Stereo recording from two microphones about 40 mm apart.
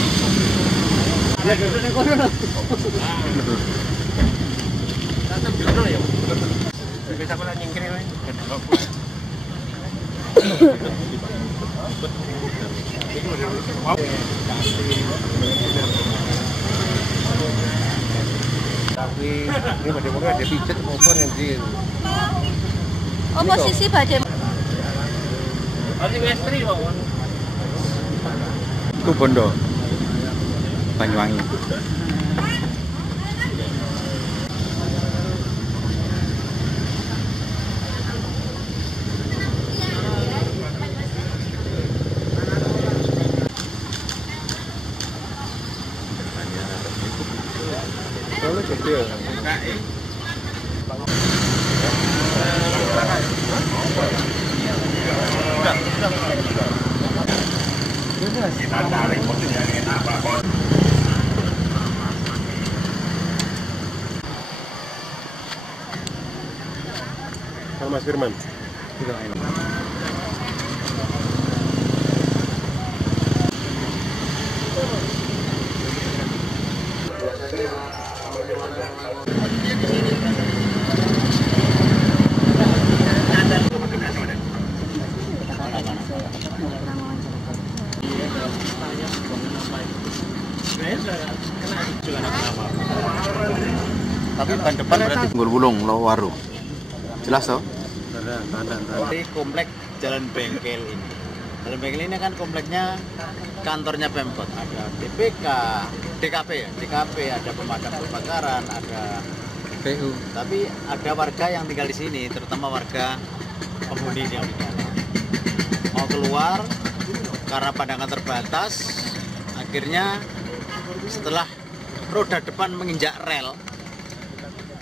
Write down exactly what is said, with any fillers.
Ya gede nang kono lho. Tetep jono ya. Bisa kula nyingkir ini. Tapi ini badai ada pijet maupun yang di oposisi badai. Ini Westri kok. Ku Bondo. Banyuwangi. Kalau gede ya. Kita tarik posisinya ini apa kon? Mas Firman. Tidak enak. Tapi ban depan berarti gulung lo waru. Jelas toh? Di komplek Jalan Bengkel ini. Jalan Bengkel ini kan kompleknya kantornya Pemkot, ada D P K, D K P ya, D K P, ada pemadam kebakaran, ada P U. Tapi ada warga yang tinggal di sini, terutama warga penghuni yang di dalam. Mau keluar karena pandangan terbatas, akhirnya setelah roda depan menginjak rel,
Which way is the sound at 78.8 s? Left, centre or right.
Centre.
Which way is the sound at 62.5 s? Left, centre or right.
Centre.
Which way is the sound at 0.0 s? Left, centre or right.
Centre.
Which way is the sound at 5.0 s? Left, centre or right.
Centre.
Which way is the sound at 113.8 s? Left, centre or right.
Centre.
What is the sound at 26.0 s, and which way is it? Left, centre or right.
Speech, centre.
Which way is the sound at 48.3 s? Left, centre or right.
Centre.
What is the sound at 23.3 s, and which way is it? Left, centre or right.
Speech, centre.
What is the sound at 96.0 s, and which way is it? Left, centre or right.
Speech, centre.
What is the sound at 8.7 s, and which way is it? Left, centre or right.
Speech, left.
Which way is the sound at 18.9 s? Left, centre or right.
Centre.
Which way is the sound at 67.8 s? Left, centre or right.
Centre.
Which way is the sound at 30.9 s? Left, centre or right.
Centre.